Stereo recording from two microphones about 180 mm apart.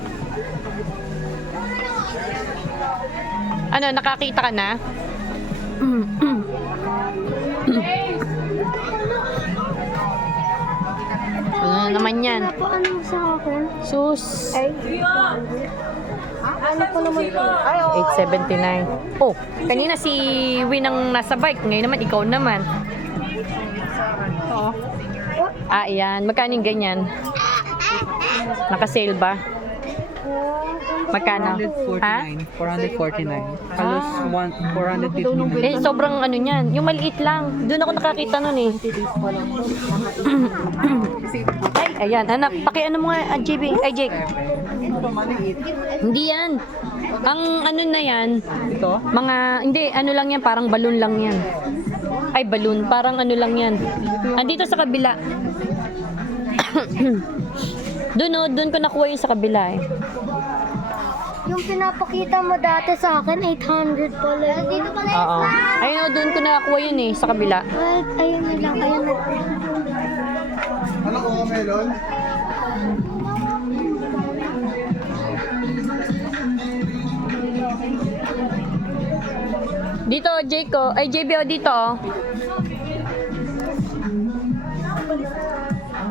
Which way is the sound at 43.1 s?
Centre (ahead or behind).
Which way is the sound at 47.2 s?
35° left (ahead or behind).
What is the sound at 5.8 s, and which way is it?
Speech, 10° left (ahead or behind).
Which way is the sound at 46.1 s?
25° left (ahead or behind).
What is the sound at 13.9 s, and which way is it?
Speech, 25° left (ahead or behind).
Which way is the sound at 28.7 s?
15° left (ahead or behind).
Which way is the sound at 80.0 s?
25° left (ahead or behind).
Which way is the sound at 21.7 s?
10° right (ahead or behind).